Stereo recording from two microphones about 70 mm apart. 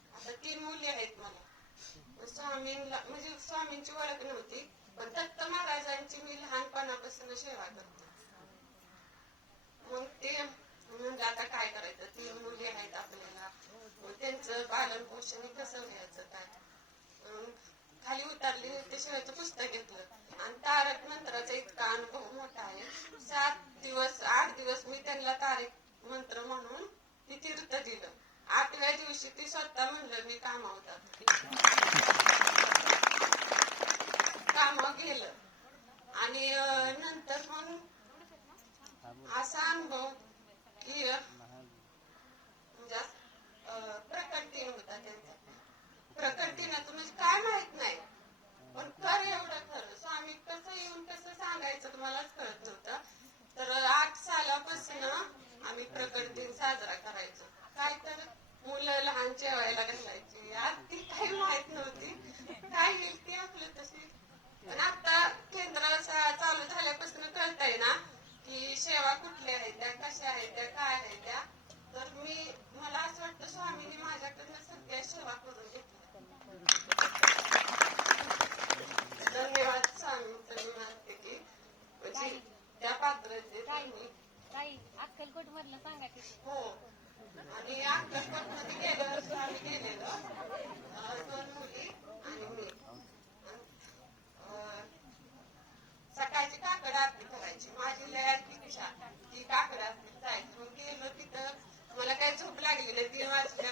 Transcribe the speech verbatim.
आता तीन मुली आहेत मला. स्वामींना म्हणजे स्वामींची ओळख नव्हती, पण दत्त महाराजांची मी लहानपणापासून सेवा करते. मग ते म्हणजे आता काय करायचं, तीन मुली आहेत आपल्याला, मग त्यांचं पालन पोषण कसं व्हायचं काय. खाली उतरली ते शिवायचं पुस्तक घेतलं आणि तारक मंत्राचा इतका अनुभव मोठा आहे. सात दिवस आठ दिवस मी त्यांना तारक मंत्र म्हणून ती तीर्थ दिलं. आठव्या दिवशी ती स्वतः म्हणलं मी कामावतात कामावर गेलं. आणि नंतर मग असा अनुभव की म्हणजे प्रकटी होता त्यांचा. प्रकटीनं म्हणजे काय माहित नाही, पण खरं एवढं खरं. स्वामी कसं येऊन कसं सांगायचं तुम्हालाच कळत नव्हतं. तर आठ सालापासून आम्ही प्रकट दिन साजरा करायचो. काय तर मुलं लहान जेवायला घालायची, आधी काही माहित नव्हती काय येईल ती आपलं तशी. पण आता केंद्र चालू झाल्यापासून कळतंय ना की सेवा कुठल्या आहेत त्या, कशा आहेत त्या, काय आहेत त्या. तर मी मला असं वाटतं स्वामींनी माझ्याकडनं सगळ्या सेवा करून घेतल्या. धन्यवाद स्वामींचं मी मानते की म्हणजे त्या पात्राचे अक्कलकोट मधलं सांगायचं. हो, आणि अक्कलकोट मध्ये गेलं आम्ही गेलेलो दोन मुली आणि मी. सकाळची काकड आरती करायची, माझी लय आरती कशा ती काकड आरती जायची. मग गेलो तिथं मला काही झोप लागली नाही. तीन वाजल्या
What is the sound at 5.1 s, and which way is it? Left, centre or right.
Speech, right.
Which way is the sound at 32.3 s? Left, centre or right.
Right.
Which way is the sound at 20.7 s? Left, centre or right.
Right.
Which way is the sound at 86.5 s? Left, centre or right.
Right.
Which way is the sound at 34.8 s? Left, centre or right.
Right.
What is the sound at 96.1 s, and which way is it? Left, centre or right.
A woman's voice, right.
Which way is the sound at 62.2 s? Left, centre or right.
Right.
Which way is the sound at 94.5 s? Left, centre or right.
Right.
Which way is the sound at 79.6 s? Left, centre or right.
Right.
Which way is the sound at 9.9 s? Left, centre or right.
Right.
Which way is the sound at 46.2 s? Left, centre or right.
Right.